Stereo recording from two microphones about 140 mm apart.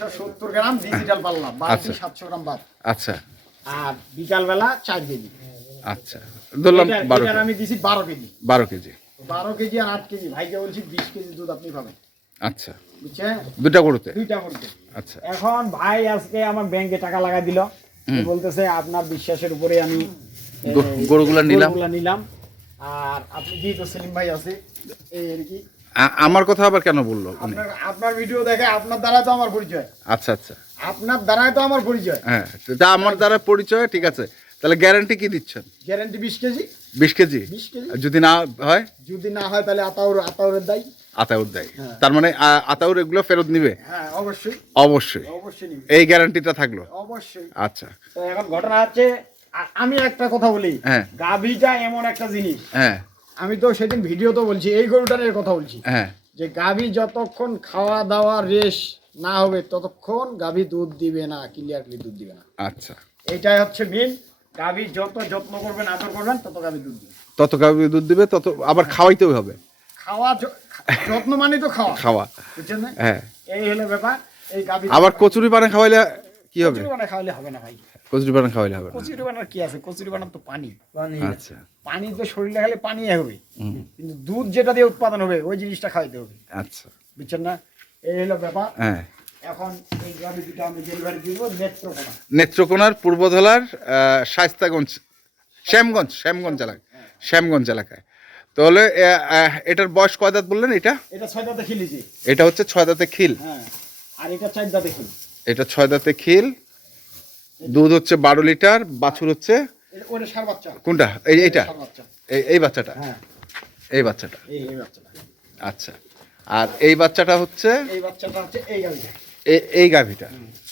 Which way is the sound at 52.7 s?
5° right (ahead or behind).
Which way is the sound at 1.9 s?
10° left (ahead or behind).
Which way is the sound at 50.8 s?
5° right (ahead or behind).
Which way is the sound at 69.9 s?
25° left (ahead or behind).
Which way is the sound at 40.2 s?
Centre (ahead or behind).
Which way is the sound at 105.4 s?
5° right (ahead or behind).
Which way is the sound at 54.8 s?
Centre (ahead or behind).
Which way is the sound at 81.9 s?
15° left (ahead or behind).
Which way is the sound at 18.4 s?
25° left (ahead or behind).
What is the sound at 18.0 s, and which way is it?
Speech, centre (ahead or behind).